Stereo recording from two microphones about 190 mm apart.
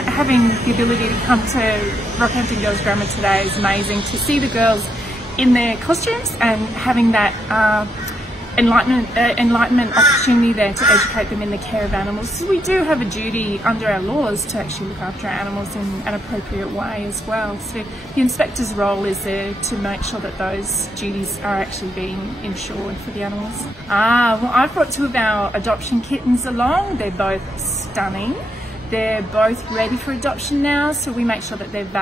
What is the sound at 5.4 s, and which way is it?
A woman's voice, centre (ahead or behind).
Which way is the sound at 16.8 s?
Centre (ahead or behind).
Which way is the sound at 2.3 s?
40° right (ahead or behind).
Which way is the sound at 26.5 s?
Centre (ahead or behind).